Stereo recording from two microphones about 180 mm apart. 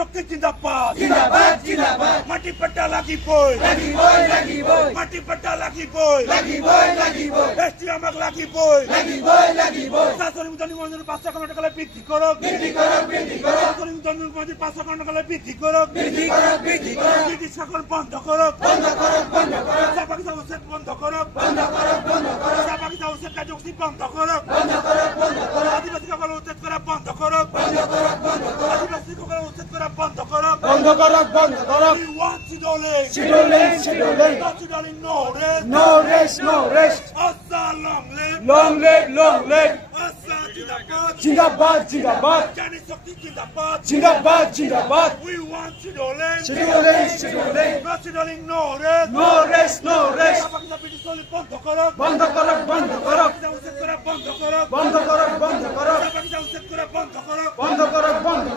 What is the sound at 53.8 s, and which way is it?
Speech, 75° right (ahead or behind).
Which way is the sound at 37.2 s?
60° right (ahead or behind).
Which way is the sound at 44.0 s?
Centre (ahead or behind).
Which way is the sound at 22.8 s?
10° right (ahead or behind).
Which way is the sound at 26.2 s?
Centre (ahead or behind).